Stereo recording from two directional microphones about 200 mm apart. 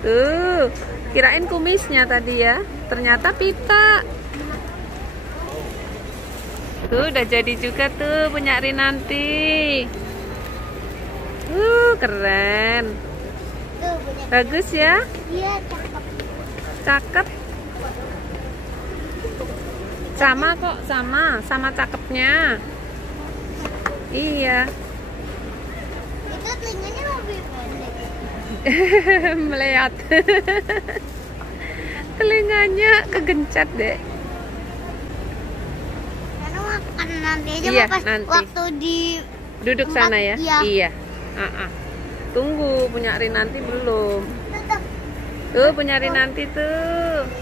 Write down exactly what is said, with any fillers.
Tuh, kirain kumisnya tadi ya, ternyata pita. Tuh, udah jadi juga tuh punya Rinanti. Uh, keren. Bagus ya? Iya, cakep. Cakep. Sama kok, sama, sama cakepnya. Iya. Itu telinganya lebih pendek. Melihat. Telinganya kegencet deh. Karena nanti aja iya, pas nanti. Waktu di duduk sana ya. Iya. Iya. Uh -uh. Tunggu, punya Rinanti belum. Tuh, punya Rinanti tuh.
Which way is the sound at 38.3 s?
20° left (ahead or behind).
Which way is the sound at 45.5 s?
15° left (ahead or behind).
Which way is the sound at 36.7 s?
Centre (ahead or behind).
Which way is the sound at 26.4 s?
15° right (ahead or behind).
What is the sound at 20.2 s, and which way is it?
A woman's voice, 10° right (ahead or behind).